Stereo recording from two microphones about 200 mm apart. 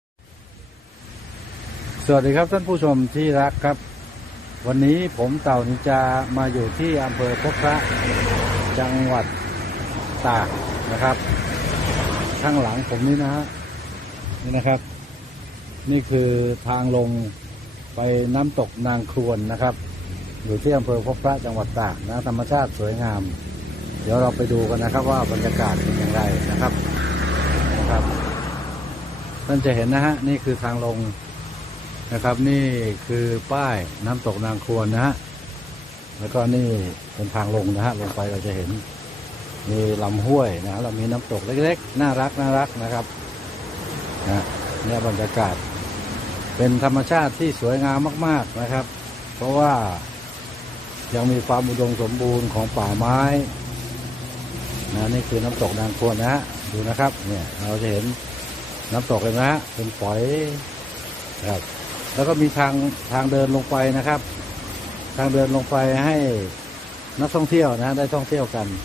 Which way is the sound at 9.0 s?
50° right (ahead or behind).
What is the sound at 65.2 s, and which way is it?
Speech, centre (ahead or behind).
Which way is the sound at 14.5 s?
35° right (ahead or behind).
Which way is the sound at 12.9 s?
50° right (ahead or behind).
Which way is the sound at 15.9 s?
30° right (ahead or behind).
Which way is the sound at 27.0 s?
60° right (ahead or behind).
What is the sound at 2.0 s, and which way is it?
Speech, 5° right (ahead or behind).